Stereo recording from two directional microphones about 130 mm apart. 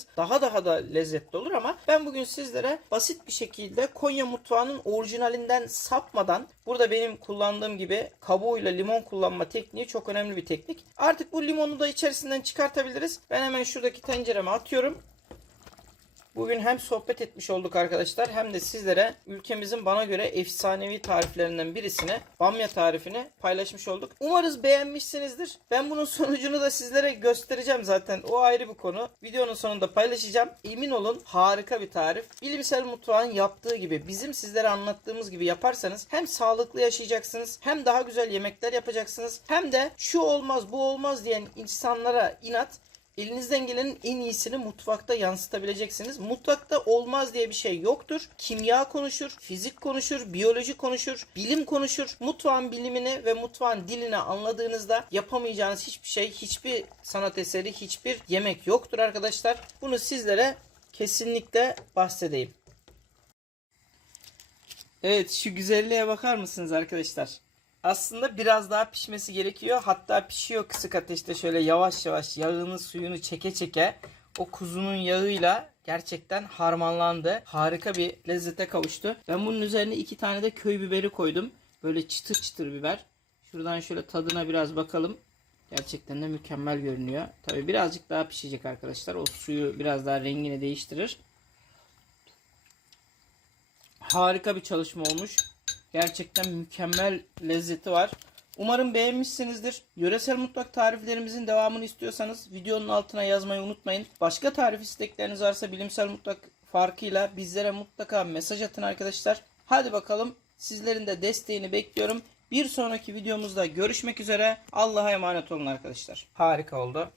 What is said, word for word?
daha daha da lezzetli olur ama ben bugün sizlere basit bir şekilde Konya mutfağının orijinalinden sapmadan, burada benim kullandığım gibi kabuğuyla limon kullanma tekniği çok önemli bir teknik. Artık bu limonu da içerisinden çıkartabiliriz. Ben hemen şuradaki tencereme atıyorum. Bugün hem sohbet etmiş olduk arkadaşlar, hem de sizlere ülkemizin bana göre efsanevi tariflerinden birisini, bamya tarifini paylaşmış olduk. Umarız beğenmişsinizdir. Ben bunun sonucunu da sizlere göstereceğim zaten. O ayrı bir konu. Videonun sonunda paylaşacağım. Emin olun harika bir tarif. Bilimsel mutfağın yaptığı gibi, bizim sizlere anlattığımız gibi yaparsanız hem sağlıklı yaşayacaksınız, hem daha güzel yemekler yapacaksınız, hem de şu olmaz bu olmaz diyen insanlara inat, elinizden gelenin en iyisini mutfakta yansıtabileceksiniz. Mutfakta olmaz diye bir şey yoktur. Kimya konuşur, fizik konuşur, biyoloji konuşur, bilim konuşur. Mutfağın bilimini ve mutfağın dilini anladığınızda yapamayacağınız hiçbir şey, hiçbir sanat eseri, hiçbir yemek yoktur arkadaşlar. Bunu sizlere kesinlikle bahsedeyim. Evet, şu güzelliğe bakar mısınız arkadaşlar? Aslında biraz daha pişmesi gerekiyor. Hatta pişiyor kısık ateşte, şöyle yavaş yavaş yağını suyunu çeke çeke o kuzunun yağıyla gerçekten harmanlandı. Harika bir lezzete kavuştu. Ben bunun üzerine iki tane de köy biberi koydum. Böyle çıtır çıtır biber. Şuradan şöyle tadına biraz bakalım. Gerçekten de mükemmel görünüyor. Tabii birazcık daha pişecek arkadaşlar. O suyu biraz daha rengini değiştirir. Harika bir çalışma olmuş. Gerçekten mükemmel lezzeti var. Umarım beğenmişsinizdir. Yöresel mutfak tariflerimizin devamını istiyorsanız videonun altına yazmayı unutmayın. Başka tarif istekleriniz varsa bilimsel mutfak farkıyla bizlere mutlaka mesaj atın arkadaşlar. Hadi bakalım, sizlerin de desteğini bekliyorum. Bir sonraki videomuzda görüşmek üzere. Allah'a emanet olun arkadaşlar. Harika oldu.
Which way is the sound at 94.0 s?
30° right (ahead or behind).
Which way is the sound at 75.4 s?
35° right (ahead or behind).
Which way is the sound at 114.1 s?
20° right (ahead or behind).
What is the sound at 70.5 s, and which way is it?
Speech, 25° right (ahead or behind).